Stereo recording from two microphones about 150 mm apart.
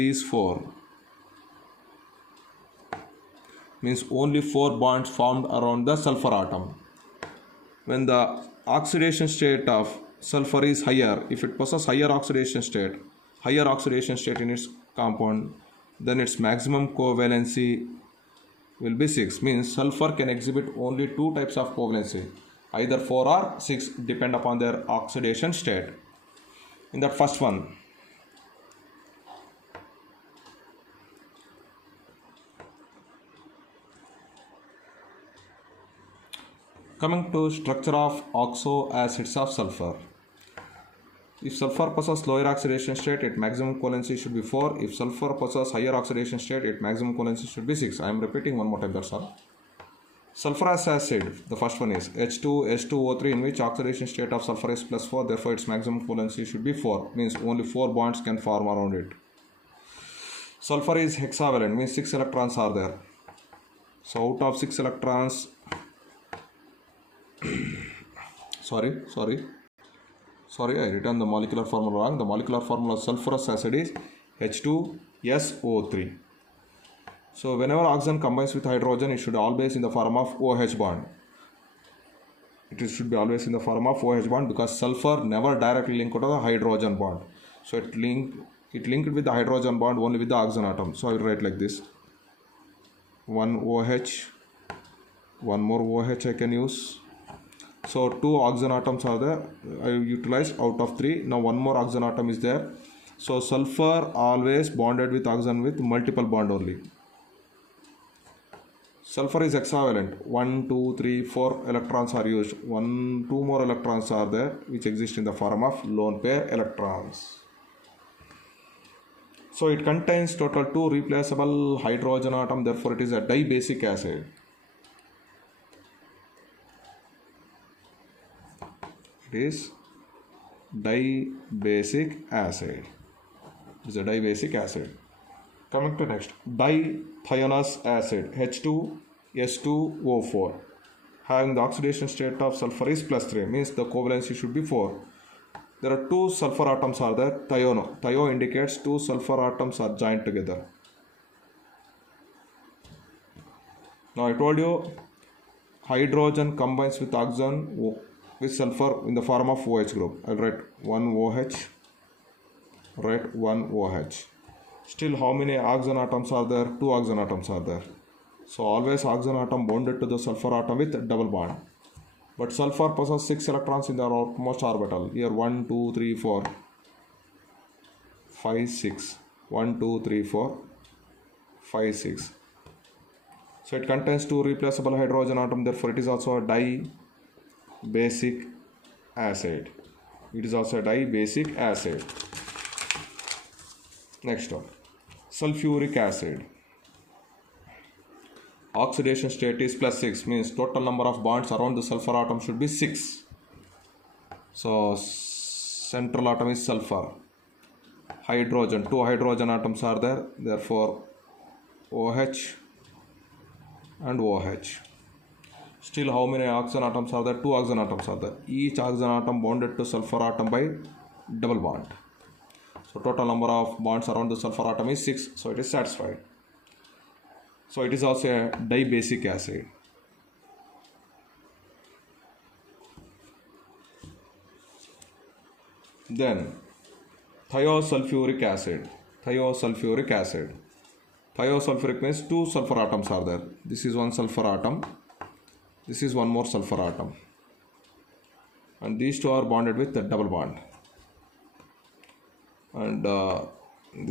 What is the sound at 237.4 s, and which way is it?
Speech, 60° left (ahead or behind).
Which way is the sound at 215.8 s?
45° left (ahead or behind).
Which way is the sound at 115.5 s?
60° left (ahead or behind).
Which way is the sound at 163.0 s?
55° left (ahead or behind).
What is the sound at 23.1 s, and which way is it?
Speech, 40° left (ahead or behind).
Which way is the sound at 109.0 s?
50° left (ahead or behind).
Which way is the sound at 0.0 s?
60° left (ahead or behind).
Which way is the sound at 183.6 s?
55° left (ahead or behind).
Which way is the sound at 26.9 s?
50° left (ahead or behind).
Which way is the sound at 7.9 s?
60° left (ahead or behind).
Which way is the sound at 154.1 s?
50° left (ahead or behind).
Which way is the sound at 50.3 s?
45° left (ahead or behind).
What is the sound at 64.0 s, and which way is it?
Speech, 55° left (ahead or behind).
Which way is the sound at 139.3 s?
50° left (ahead or behind).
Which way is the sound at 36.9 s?
45° left (ahead or behind).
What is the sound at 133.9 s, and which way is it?
Speech, 50° left (ahead or behind).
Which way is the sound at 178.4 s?
55° left (ahead or behind).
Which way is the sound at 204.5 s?
60° left (ahead or behind).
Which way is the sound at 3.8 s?
55° left (ahead or behind).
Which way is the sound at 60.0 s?
45° left (ahead or behind).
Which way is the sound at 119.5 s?
65° left (ahead or behind).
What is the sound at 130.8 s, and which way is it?
Speech, 55° left (ahead or behind).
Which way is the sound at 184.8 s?
55° left (ahead or behind).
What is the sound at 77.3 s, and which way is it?
Speech, 50° left (ahead or behind).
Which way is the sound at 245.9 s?
60° left (ahead or behind).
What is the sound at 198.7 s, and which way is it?
Speech, 55° left (ahead or behind).